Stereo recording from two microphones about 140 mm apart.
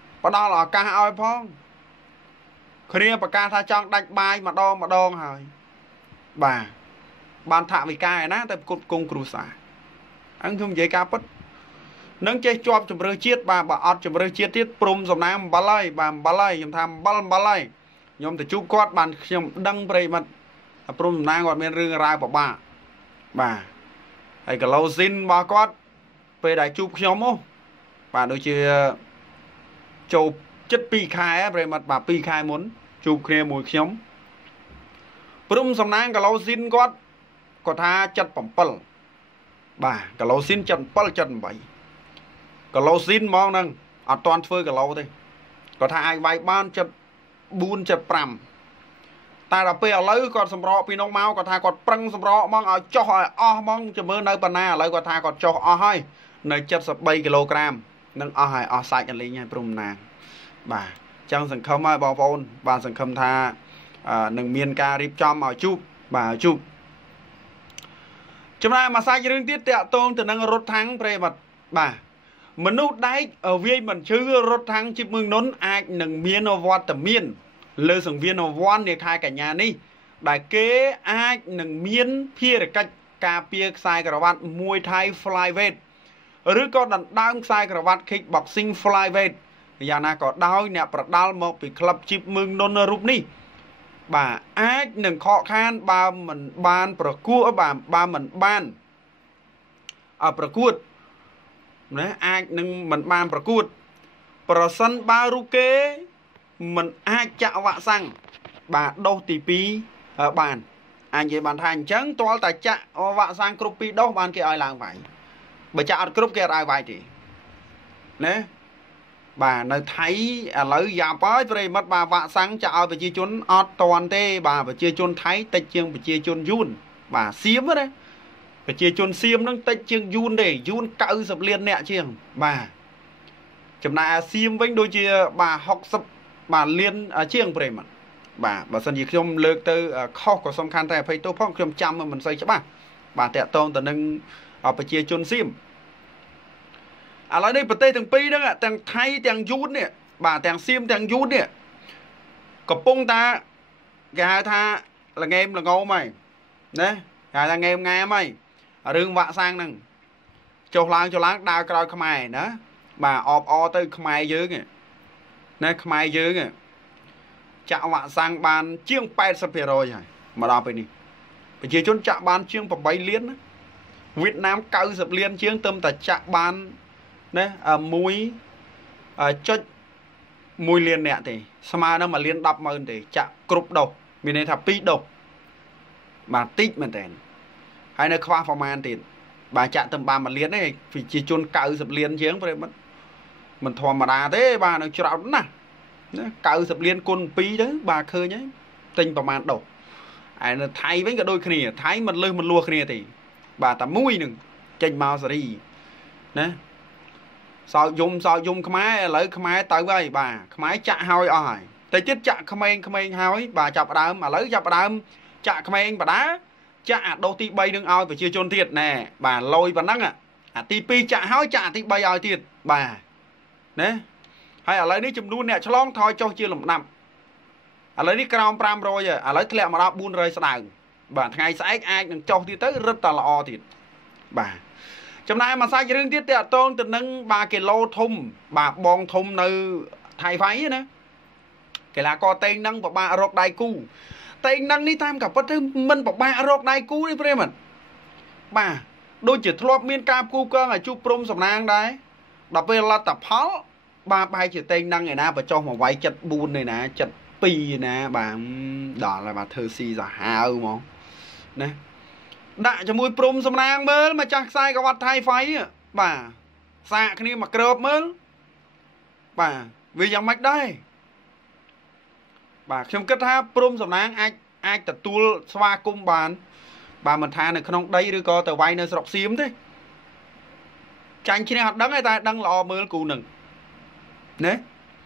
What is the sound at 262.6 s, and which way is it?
A man's voice, 5° right (ahead or behind).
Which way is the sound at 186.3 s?
5° right (ahead or behind).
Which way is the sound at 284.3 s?
Centre (ahead or behind).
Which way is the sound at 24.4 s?
5° right (ahead or behind).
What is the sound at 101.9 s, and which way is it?
Speech, 5° right (ahead or behind).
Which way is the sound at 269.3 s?
Centre (ahead or behind).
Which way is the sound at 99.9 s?
5° right (ahead or behind).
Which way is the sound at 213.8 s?
Centre (ahead or behind).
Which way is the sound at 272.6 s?
5° right (ahead or behind).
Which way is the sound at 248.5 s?
5° right (ahead or behind).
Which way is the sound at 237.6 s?
5° right (ahead or behind).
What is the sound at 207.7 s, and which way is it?
Speech, 5° right (ahead or behind).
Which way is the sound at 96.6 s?
5° right (ahead or behind).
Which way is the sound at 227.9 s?
Centre (ahead or behind).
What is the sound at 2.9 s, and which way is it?
Speech, 5° right (ahead or behind).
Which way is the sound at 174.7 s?
5° right (ahead or behind).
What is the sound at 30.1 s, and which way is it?
Speech, 5° right (ahead or behind).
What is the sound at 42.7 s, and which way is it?
Speech, centre (ahead or behind).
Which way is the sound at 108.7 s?
10° right (ahead or behind).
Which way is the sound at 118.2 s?
5° right (ahead or behind).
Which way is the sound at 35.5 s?
5° right (ahead or behind).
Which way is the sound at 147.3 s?
Centre (ahead or behind).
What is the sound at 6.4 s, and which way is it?
Speech, centre (ahead or behind).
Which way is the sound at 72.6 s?
10° right (ahead or behind).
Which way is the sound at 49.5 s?
5° right (ahead or behind).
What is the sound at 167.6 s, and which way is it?
A man's voice, centre (ahead or behind).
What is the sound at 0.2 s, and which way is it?
Speech, centre (ahead or behind).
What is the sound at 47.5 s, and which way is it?
A man's voice, 5° right (ahead or behind).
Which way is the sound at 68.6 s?
5° right (ahead or behind).